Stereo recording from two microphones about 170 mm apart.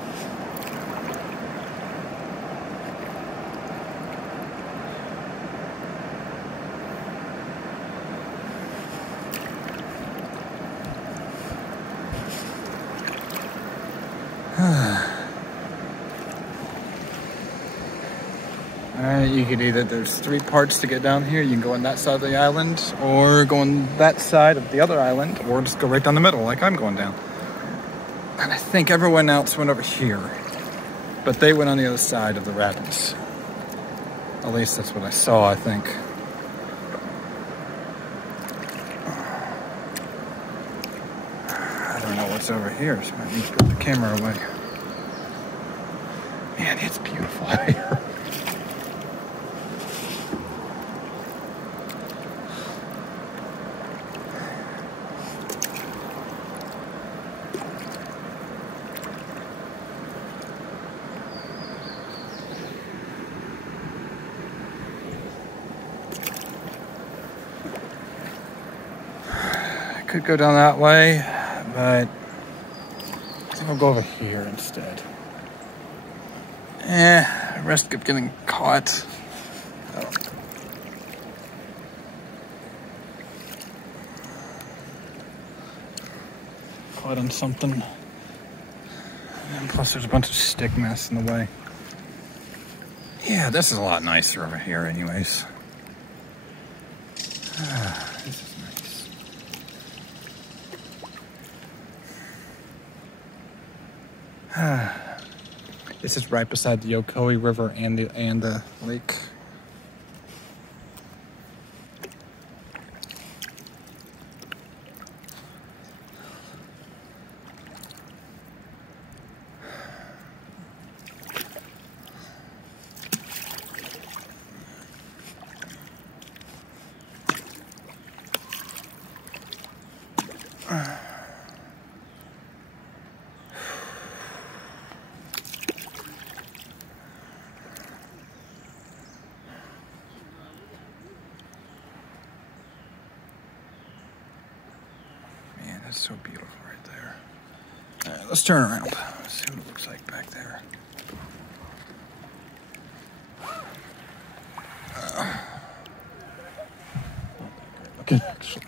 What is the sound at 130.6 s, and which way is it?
Gasp, 5° left (ahead or behind).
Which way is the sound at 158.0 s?
35° left (ahead or behind).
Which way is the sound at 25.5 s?
15° left (ahead or behind).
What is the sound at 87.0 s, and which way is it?
Vehicle, 50° left (ahead or behind).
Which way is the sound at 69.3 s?
15° left (ahead or behind).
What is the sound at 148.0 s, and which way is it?
Speech, 35° left (ahead or behind).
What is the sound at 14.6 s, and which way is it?
Gasp, 20° left (ahead or behind).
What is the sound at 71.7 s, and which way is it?
Speech, 15° left (ahead or behind).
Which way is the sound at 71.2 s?
Centre (ahead or behind).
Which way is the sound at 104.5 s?
5° left (ahead or behind).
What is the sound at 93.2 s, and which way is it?
Speech, 15° left (ahead or behind).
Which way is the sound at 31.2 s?
10° left (ahead or behind).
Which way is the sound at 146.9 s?
Centre (ahead or behind).